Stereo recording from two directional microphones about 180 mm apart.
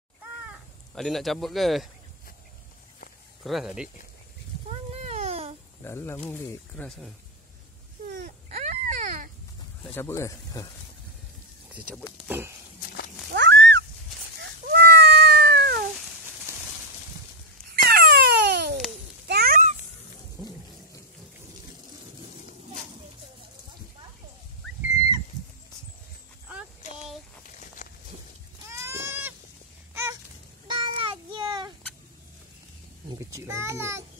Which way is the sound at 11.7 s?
5° right (ahead or behind).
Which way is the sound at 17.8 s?
60° right (ahead or behind).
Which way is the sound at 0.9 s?
Centre (ahead or behind).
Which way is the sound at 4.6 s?
35° right (ahead or behind).